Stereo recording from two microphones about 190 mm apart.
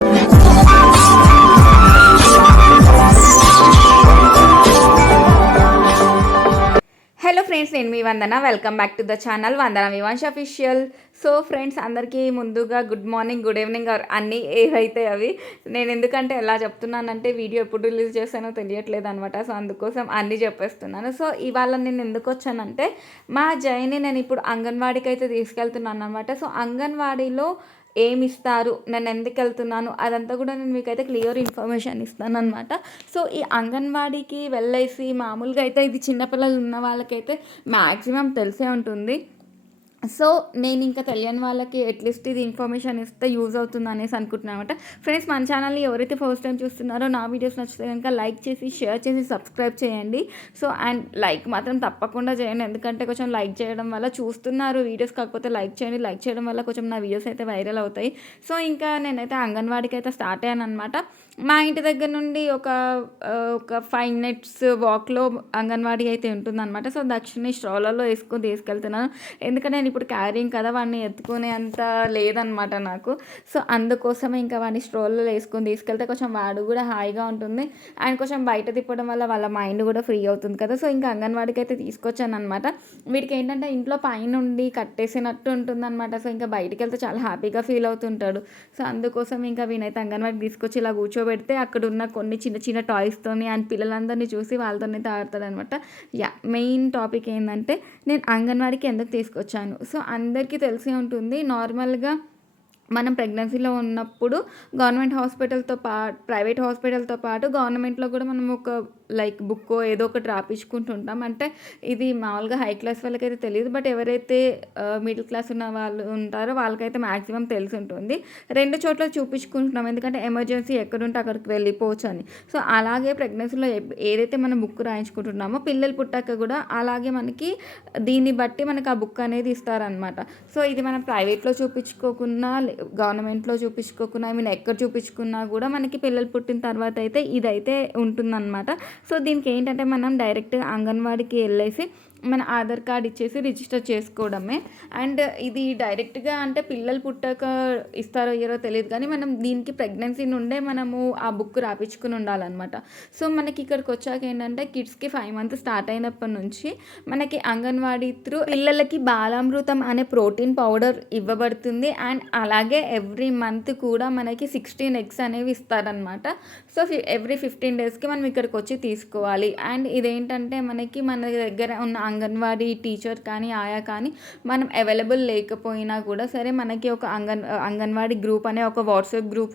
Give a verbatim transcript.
Hello friends, నేను మీ వందన. Welcome back to the channel Vandana వివాంష్ official. So friends, అందరికీ ముందుగా good morning, good evening అన్నీ ఏవైతే అవి. నేను ఎందుకంటే ఎలా చెప్తున్నానంటే వీడియో ఎప్పుడు రిలీజ్ చేస్తానో తెలియట్లేదు అనమాట. సో అందుకోసం అన్నీ చెప్పేస్తున్నాను. సో ఇవాళ నేను ఎందుకు వచ్చానంటే, మా జైని నేను ఇప్పుడు అంగన్వాడీకి అయితే తీసుకెళ్తున్నాను అనమాట. సో అంగన్వాడీలో ఏమి ఇస్తారు, నేను ఎందుకు వెళ్తున్నాను, అదంతా కూడా నేను మీకైతే క్లియర్ ఇన్ఫర్మేషన్ ఇస్తాను అనమాట. సో ఈ అంగన్వాడీకి వెళ్ళేసి మామూలుగా అయితే ఇది చిన్నపిల్లలు ఉన్న వాళ్ళకైతే మ్యాక్సిమం తెలిసే ఉంటుంది. సో నేను ఇంకా తెలియని వాళ్ళకి అట్లీస్ట్ ఇది ఇన్ఫర్మేషన్ ఇస్తే యూజ్ అవుతుంది అనేసి అనుకుంటున్నాను అనమాట. ఫ్రెండ్స్, మన ఛానల్ని ఎవరైతే ఫస్ట్ టైం చూస్తున్నారో నా వీడియోస్ నచ్చితే కనుక లైక్ చేసి షేర్ చేసి సబ్స్క్రైబ్ చేయండి. సో అండ్ లైక్ మాత్రం తప్పకుండా చేయండి, ఎందుకంటే కొంచెం లైక్ చేయడం వల్ల చూస్తున్నారు వీడియోస్, కాకపోతే లైక్ చేయండి. లైక్ చేయడం వల్ల కొంచెం నా వీడియోస్ అయితే వైరల్ అవుతాయి. సో ఇంకా నేనైతే అంగన్వాడీకి అయితే స్టార్ట్ అయ్యాను అనమాట. మా ఇంటి దగ్గర నుండి ఒక ఒక ఫైవ్ మినిట్స్ వాక్లో అంగన్వాడీ అయితే ఉంటుందన్నమాట. సో దక్షిణి స్ట్రాలర్లో వేసుకొని తీసుకెళ్తున్నాను, ఎందుకంటే నేను ఇప్పుడు క్యారింగ్ కదా, వాడిని ఎత్తుకునే అంత లేదనమాట నాకు. సో అందుకోసమే ఇంకా వాడిని స్ట్రోల్లో వేసుకొని తీసుకెళ్తే కొంచెం వాడు కూడా హాయిగా ఉంటుంది అండ్ కొంచెం బయట తిప్పడం వల్ల వాళ్ళ మైండ్ కూడా ఫ్రీ అవుతుంది కదా. సో ఇంకా అంగన్వాడీకి అయితే తీసుకొచ్చాను అనమాట. వీడికి ఏంటంటే ఇంట్లో పైనుండి కట్టేసినట్టు ఉంటుందన్నమాట. సో ఇంకా బయటికి వెళ్తే చాలా హ్యాపీగా ఫీల్ అవుతుంటాడు. సో అందుకోసం ఇంకా వీనైతే అంగన్వాడీకి తీసుకొచ్చి ఇలా కూర్చోబెడితే అక్కడ ఉన్న కొన్ని చిన్న చిన్న టాయ్స్తోని అండ్ పిల్లలందరినీ చూసి వాళ్ళతోనే ఆడతాడు అనమాట. యా, మెయిన్ టాపిక్ ఏంటంటే నేను అంగన్వాడీకి ఎందుకు తీసుకొచ్చాను. సో అందరికీ తెలిసే ఉంటుంది, నార్మల్గా మనం ప్రెగ్నెన్సీలో ఉన్నప్పుడు గవర్నమెంట్ హాస్పిటల్తో పాటు ప్రైవేట్ హాస్పిటల్తో పాటు గవర్నమెంట్లో కూడా మనం ఒక లైక్ బుక్ ఏదో ఒకటి రాపించుకుంటుంటాం. అంటే ఇది మామూలుగా హై క్లాస్ వాళ్ళకైతే తెలియదు, బట్ ఎవరైతే మిడిల్ క్లాస్ ఉన్న వాళ్ళు ఉంటారో వాళ్ళకైతే మ్యాక్సిమం తెలిసి ఉంటుంది. రెండు చోట్ల చూపించుకుంటున్నాం, ఎందుకంటే ఎమర్జెన్సీ ఎక్కడుంటే అక్కడికి వెళ్ళిపోవచ్చు అని. సో అలాగే ప్రెగ్నెన్సీలో ఏదైతే మనం బుక్ రాయించుకుంటున్నామో పిల్లలు పుట్టాక కూడా అలాగే మనకి దీన్ని బట్టి మనకు ఆ బుక్ అనేది ఇస్తారనమాట. సో ఇది మనం ప్రైవేట్లో చూపించుకోకుండా గవర్నమెంట్లో చూపించుకోకుండా ఐ మీన్ ఎక్కడ చూపించుకున్నా కూడా మనకి పిల్లలు పుట్టిన తర్వాత అయితే ఇదైతే ఉంటుందన్నమాట. సో దీనికి ఏంటంటే మనం డైరెక్ట్గా అంగన్వాడీకి వెళ్ళేసి మన ఆధార్ కార్డ్ ఇచ్చేసి రిజిస్టర్ చేసుకోవడమే. అండ్ ఇది డైరెక్ట్గా అంటే పిల్లలు పుట్టాక ఇస్తారో ఇయ్యారో తెలియదు, కానీ మనం దీనికి ప్రెగ్నెన్సీ నుండే మనము ఆ బుక్ రాపించుకుని ఉండాలన్నమాట. సో మనకి ఇక్కడికి వచ్చాక ఏంటంటే కిడ్స్కి ఫైవ్ మంత్స్ స్టార్ట్ అయినప్పటి నుంచి మనకి అంగన్వాడీ త్రూ పిల్లలకి బాలామృతం అనే ప్రోటీన్ పౌడర్ ఇవ్వబడుతుంది. అండ్ అలాగే ఎవ్రీ మంత్ కూడా మనకి సిక్స్టీన్ ఎగ్స్ అనేవి ఇస్తారనమాట. సో ఎవ్రీ ఫిఫ్టీన్ డేస్కి మనం ఇక్కడికి వచ్చి తీసుకోవాలి. అండ్ ఇదేంటంటే మనకి మన దగ్గర ఉన్న అంగన్వాడీ టీచర్ కానీ ఆయా కానీ మనం అవైలబుల్ లేకపోయినా కూడా సరే మనకి ఒక అంగన్ అంగన్వాడీ గ్రూప్ అనే ఒక వాట్సాప్ గ్రూప్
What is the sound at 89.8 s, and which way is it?
A woman's voice, 5° left (ahead or behind).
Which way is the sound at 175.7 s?
Centre (ahead or behind).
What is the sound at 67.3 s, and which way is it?
Speech, 5° left (ahead or behind).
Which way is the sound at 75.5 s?
20° right (ahead or behind).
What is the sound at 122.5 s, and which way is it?
A woman's voice, centre (ahead or behind).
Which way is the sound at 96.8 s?
5° left (ahead or behind).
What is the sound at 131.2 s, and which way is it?
A woman's voice, 10° left (ahead or behind).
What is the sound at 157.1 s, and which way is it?
A woman's voice, centre (ahead or behind).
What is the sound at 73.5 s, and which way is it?
A woman's voice, centre (ahead or behind).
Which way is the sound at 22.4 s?
5° left (ahead or behind).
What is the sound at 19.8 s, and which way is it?
A woman's voice, centre (ahead or behind).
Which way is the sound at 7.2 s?
Centre (ahead or behind).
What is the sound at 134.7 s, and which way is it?
A woman's voice, 15° left (ahead or behind).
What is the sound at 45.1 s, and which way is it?
A woman's voice, 10° left (ahead or behind).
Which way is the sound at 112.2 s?
5° right (ahead or behind).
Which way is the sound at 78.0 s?
Centre (ahead or behind).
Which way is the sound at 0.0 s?
Centre (ahead or behind).